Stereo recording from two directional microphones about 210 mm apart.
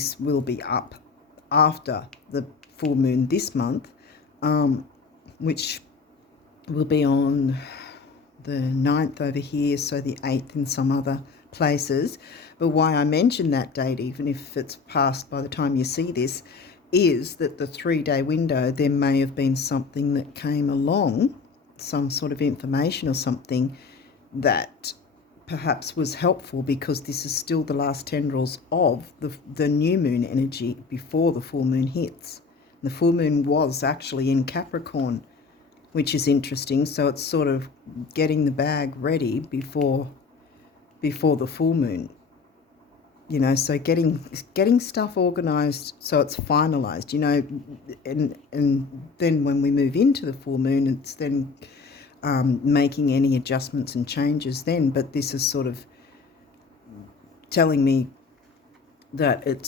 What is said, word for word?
will be up after the full moon this month, um, which will be on the ninth over here, so the eighth in some other places. But why I mention that date, even if it's passed by the time you see this, is that the three-day window, there may have been something that came along, some sort of information or something that perhaps was helpful, because this is still the last tendrils of the, the new moon energy before the full moon hits. The full moon was actually in Capricorn, which is interesting. So it's sort of getting the bag ready before before the full moon. You know, so getting getting stuff organised so it's finalised, you know, and and then when we move into the full moon, it's then um, making any adjustments and changes then. But this is sort of telling me that it's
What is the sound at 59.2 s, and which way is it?
Speech, 50° left (ahead or behind).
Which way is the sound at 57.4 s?
50° left (ahead or behind).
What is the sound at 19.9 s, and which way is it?
Speech, 50° left (ahead or behind).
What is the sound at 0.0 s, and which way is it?
Speech, 50° left (ahead or behind).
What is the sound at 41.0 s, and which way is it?
Speech, 50° left (ahead or behind).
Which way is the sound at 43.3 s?
50° left (ahead or behind).